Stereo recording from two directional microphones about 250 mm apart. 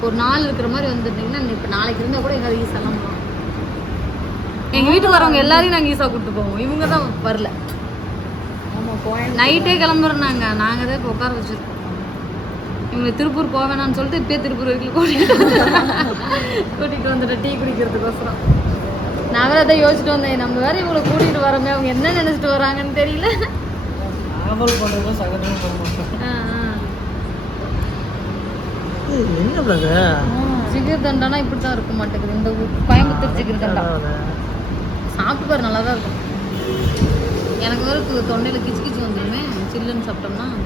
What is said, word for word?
ஒரு நாள் இருக்கிற மாதிரி வந்துட்டீங்கன்னா இப்போ நாளைக்கு இருந்தால் கூட எங்கேயாவது ஈஸாலாம் போகலாம். எங்கள் வீட்டுக்கு வரவங்க எல்லாரையும் நாங்கள் ஈஸா கூப்பிட்டு போவோம். இவங்க தான் வரல. ஆமாம், போய் நைட்டே கிளம்புறோம். நாங்கள் தான் இப்போ உட்கார வச்சுருக்கோம். இவங்களை திருப்பூர் போக வேணான்னு சொல்லிட்டு இப்போயே திருப்பூர் வரைக்கும் கூட்டிகிட்டு கூட்டிகிட்டு வந்துட்டேன் டீ குடிக்கிறதுக்கோசரம். நான் வேறு அதை யோசிச்சுட்டு வந்தேன், நம்ம வேறு இவங்களை கூட்டிகிட்டு வரோமே, அவங்க என்ன நினச்சிட்டு வராங்கன்னு தெரியல. ஜிகர் தண்டானா இப்படி தான் இருக்க மாட்டேங்குது. இந்த கோயம்புத்தூர் ஜிகர் தண்டா சாப்பிட்டு பாரு, நல்லா தான் இருக்கும். எனக்கு வேறு தொண்டையில் கிச்சு கிச்சு வந்துடுமே சில்லுன்னு சாப்பிட்டோம்னா.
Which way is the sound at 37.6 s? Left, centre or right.
Centre.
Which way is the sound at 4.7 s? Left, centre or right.
Centre.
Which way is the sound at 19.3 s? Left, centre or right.
Centre.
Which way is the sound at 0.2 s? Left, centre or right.
Centre.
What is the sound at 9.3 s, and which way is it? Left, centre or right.
Speech, centre.